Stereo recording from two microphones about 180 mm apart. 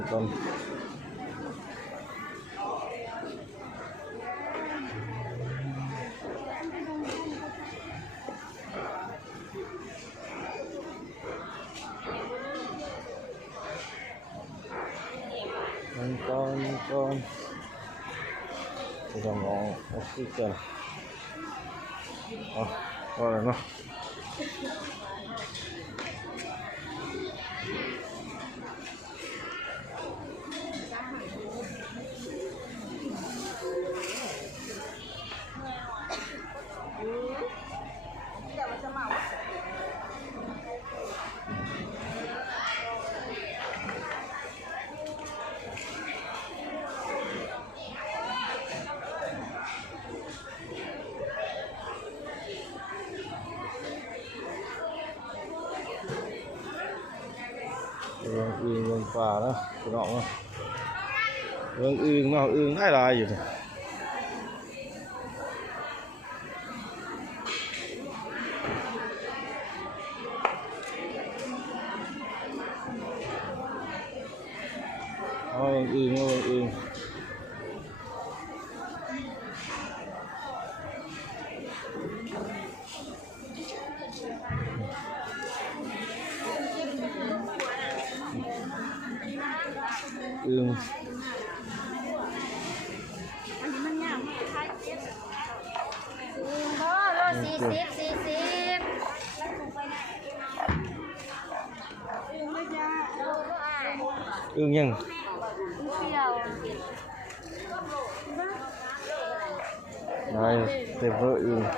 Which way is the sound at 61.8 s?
25° right (ahead or behind).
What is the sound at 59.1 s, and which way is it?
Speech, 20° right (ahead or behind).